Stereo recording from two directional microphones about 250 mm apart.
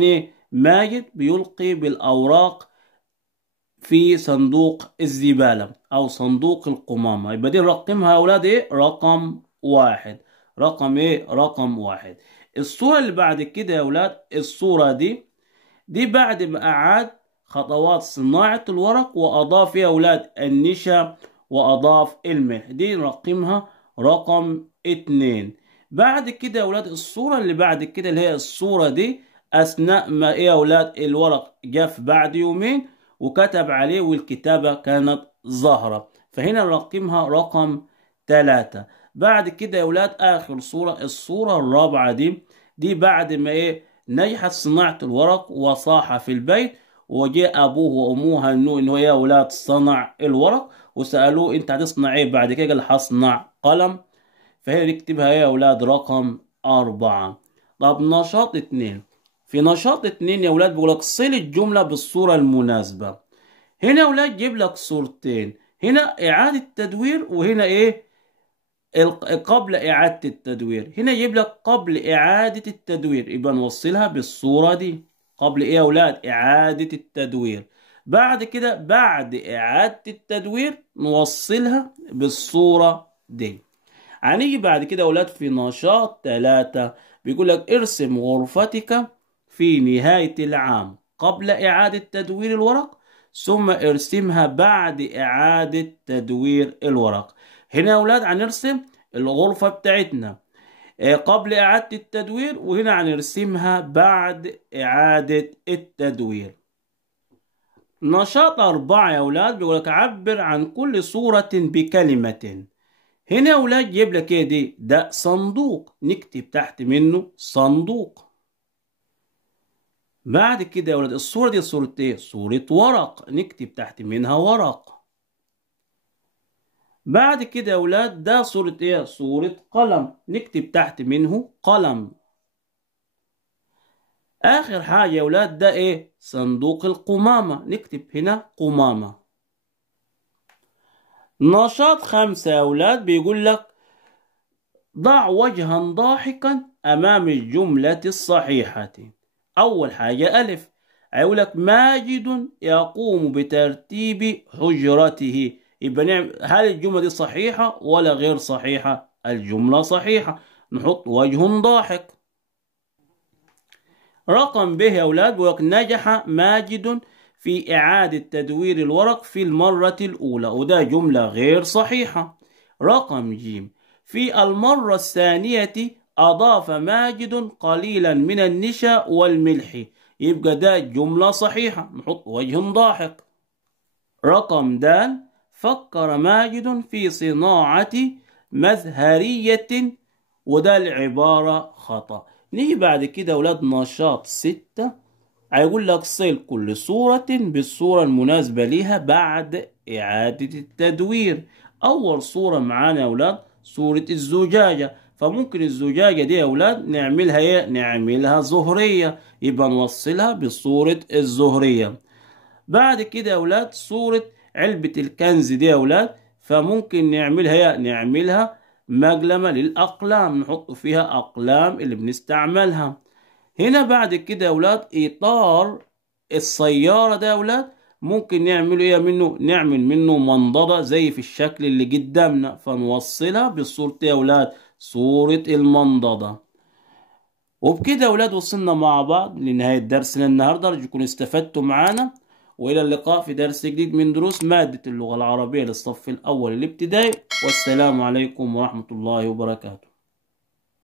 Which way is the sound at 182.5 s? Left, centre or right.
Right.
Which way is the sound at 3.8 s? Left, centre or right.
Right.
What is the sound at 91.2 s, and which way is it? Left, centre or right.
Speech, right.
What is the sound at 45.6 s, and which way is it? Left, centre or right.
Speech, right.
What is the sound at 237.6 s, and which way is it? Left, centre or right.
Speech, right.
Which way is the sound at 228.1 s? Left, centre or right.
Right.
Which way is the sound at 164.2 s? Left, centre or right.
Right.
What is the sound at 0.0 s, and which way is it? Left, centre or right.
Speech, right.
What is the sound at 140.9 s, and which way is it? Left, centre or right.
Speech, right.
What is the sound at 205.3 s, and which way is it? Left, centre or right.
Speech, right.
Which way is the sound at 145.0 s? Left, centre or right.
Right.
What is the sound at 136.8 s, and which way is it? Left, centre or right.
A man's voice, right.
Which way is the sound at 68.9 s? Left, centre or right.
Right.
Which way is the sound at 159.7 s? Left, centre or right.
Right.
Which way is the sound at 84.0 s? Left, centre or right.
Right.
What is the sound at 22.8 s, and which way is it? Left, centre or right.
Speech, right.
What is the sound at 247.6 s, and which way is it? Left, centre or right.
Speech, right.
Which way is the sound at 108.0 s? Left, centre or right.
Right.